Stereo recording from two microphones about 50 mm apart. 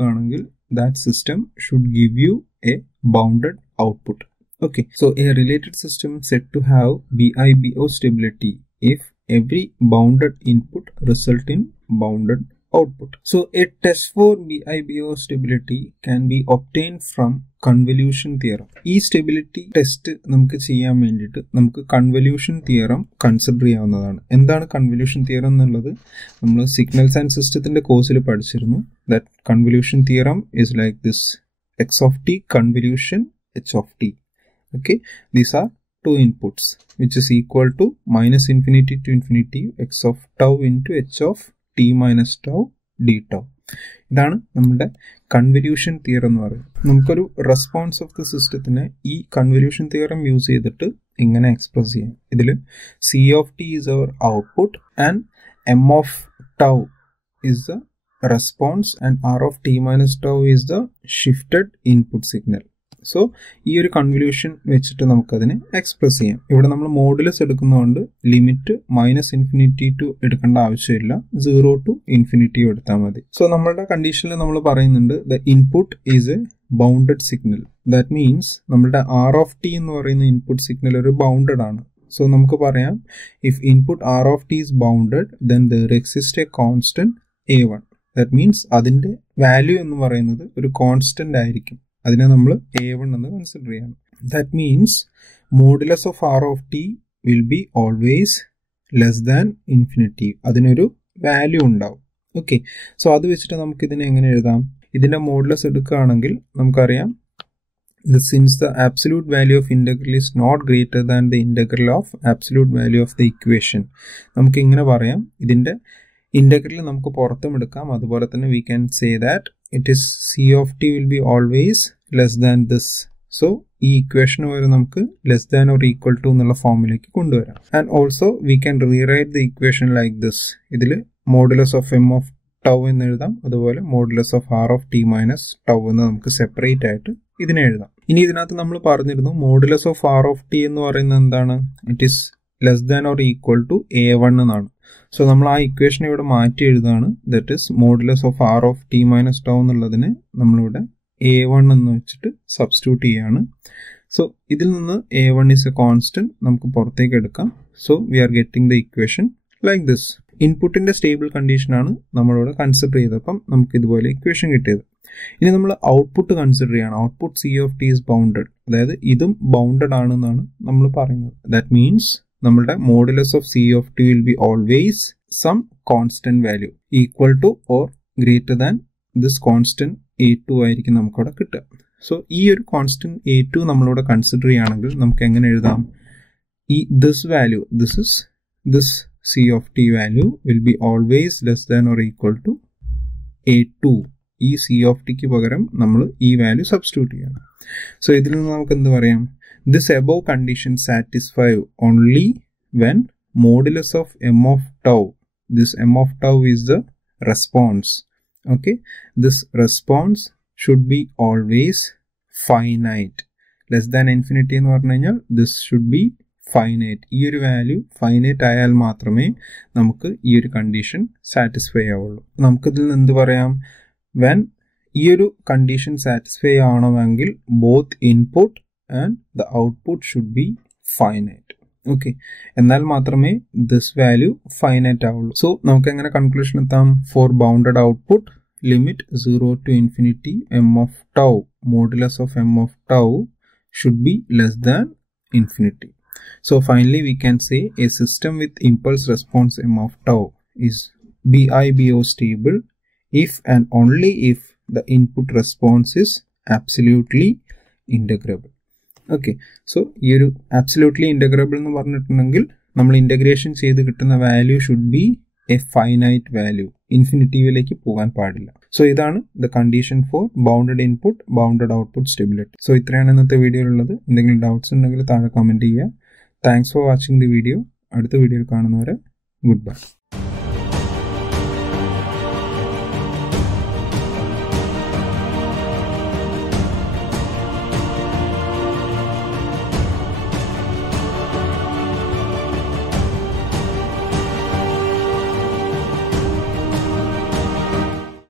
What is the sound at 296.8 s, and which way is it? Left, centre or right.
Music, centre.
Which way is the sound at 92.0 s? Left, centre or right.
Left.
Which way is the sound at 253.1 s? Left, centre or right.
Left.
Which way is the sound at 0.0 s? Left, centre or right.
Left.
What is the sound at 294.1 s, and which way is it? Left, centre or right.
Music, centre.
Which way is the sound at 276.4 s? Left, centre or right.
Left.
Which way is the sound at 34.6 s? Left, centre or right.
Left.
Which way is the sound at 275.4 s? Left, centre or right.
Left.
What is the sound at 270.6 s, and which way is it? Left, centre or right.
Speech, left.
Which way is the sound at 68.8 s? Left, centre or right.
Left.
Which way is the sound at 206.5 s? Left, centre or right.
Left.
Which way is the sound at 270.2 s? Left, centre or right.
Left.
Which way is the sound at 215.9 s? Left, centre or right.
Left.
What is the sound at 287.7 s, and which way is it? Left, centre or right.
Music, centre.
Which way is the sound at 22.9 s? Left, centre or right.
Left.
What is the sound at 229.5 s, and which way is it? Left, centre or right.
Speech, left.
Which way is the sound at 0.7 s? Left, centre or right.
Left.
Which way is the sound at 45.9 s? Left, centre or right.
Left.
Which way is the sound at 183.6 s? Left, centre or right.
Left.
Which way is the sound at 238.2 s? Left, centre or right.
Left.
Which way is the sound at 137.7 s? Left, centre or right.
Left.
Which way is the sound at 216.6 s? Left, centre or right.
Left.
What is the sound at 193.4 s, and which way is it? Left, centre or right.
Speech, left.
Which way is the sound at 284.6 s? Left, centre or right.
Centre.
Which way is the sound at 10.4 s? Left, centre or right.
Left.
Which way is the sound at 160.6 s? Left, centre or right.
Left.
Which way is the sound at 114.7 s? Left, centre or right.
Left.